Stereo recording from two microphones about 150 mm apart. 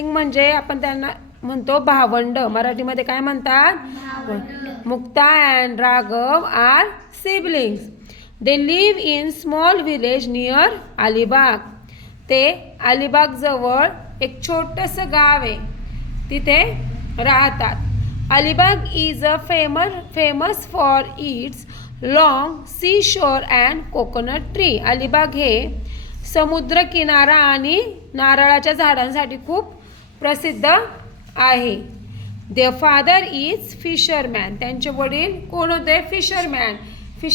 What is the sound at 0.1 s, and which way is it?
A woman's voice, 20° left (ahead or behind).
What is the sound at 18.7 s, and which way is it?
A woman's voice, 15° left (ahead or behind).